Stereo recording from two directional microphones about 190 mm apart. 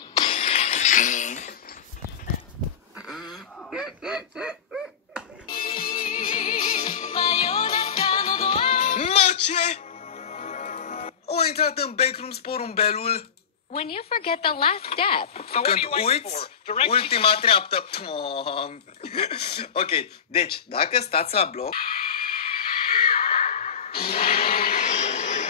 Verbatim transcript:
Mă, ce? O intrat în backroom porumbelul. When you forget the last step. Când uiți ultima treaptă. Oh. Ok, deci, dacă stați la bloc...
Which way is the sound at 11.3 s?
30° left (ahead or behind).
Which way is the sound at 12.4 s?
30° left (ahead or behind).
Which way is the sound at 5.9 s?
45° left (ahead or behind).